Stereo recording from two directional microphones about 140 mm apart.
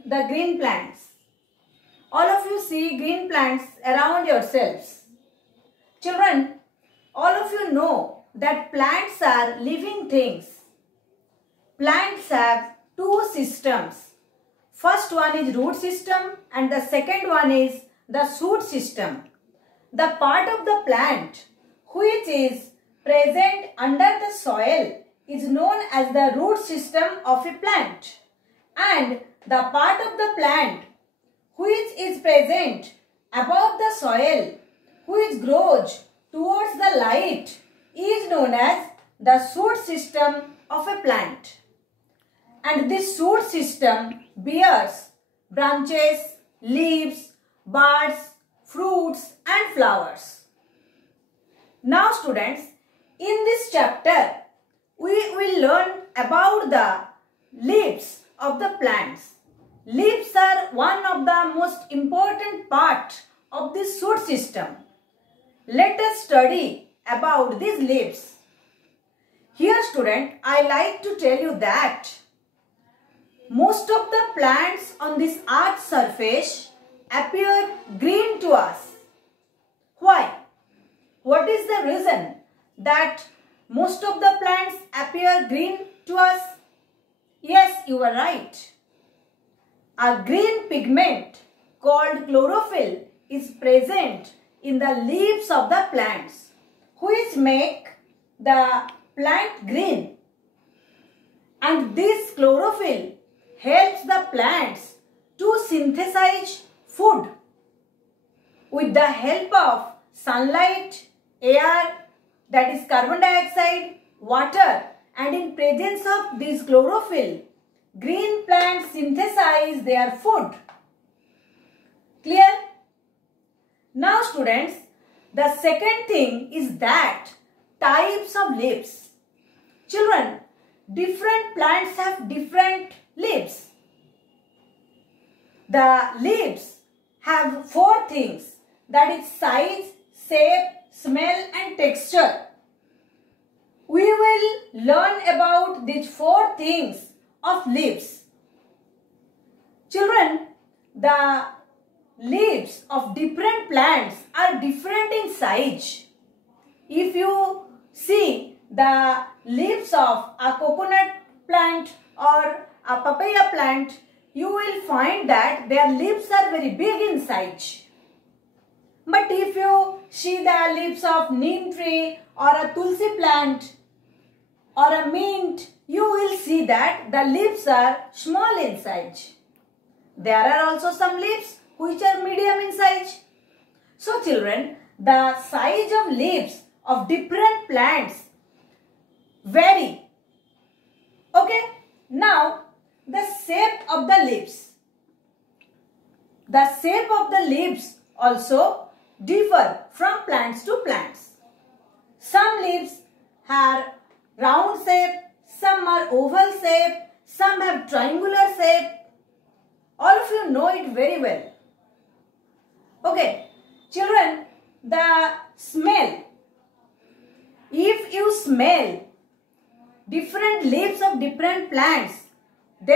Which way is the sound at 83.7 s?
10° left (ahead or behind).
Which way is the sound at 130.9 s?
10° left (ahead or behind).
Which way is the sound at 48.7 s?
10° left (ahead or behind).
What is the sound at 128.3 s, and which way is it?
A child's voice, 15° left (ahead or behind).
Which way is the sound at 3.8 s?
15° left (ahead or behind).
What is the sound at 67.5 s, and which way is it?
Speech, 15° left (ahead or behind).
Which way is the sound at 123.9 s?
20° left (ahead or behind).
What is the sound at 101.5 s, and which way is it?
A woman's voice, 20° left (ahead or behind).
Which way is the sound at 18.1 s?
15° left (ahead or behind).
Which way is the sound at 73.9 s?
15° left (ahead or behind).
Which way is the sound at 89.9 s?
15° left (ahead or behind).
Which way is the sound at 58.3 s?
10° left (ahead or behind).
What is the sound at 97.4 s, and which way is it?
A woman's voice, 15° left (ahead or behind).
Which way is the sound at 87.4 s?
15° left (ahead or behind).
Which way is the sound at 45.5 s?
15° left (ahead or behind).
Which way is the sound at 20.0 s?
15° left (ahead or behind).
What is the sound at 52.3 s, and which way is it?
A woman's voice, 10° left (ahead or behind).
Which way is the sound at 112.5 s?
10° left (ahead or behind).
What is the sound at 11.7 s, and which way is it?
A woman's voice, 10° left (ahead or behind).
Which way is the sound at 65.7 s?
10° left (ahead or behind).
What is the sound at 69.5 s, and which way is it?
Speech, 15° left (ahead or behind).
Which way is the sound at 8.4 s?
10° left (ahead or behind).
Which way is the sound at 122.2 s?
20° left (ahead or behind).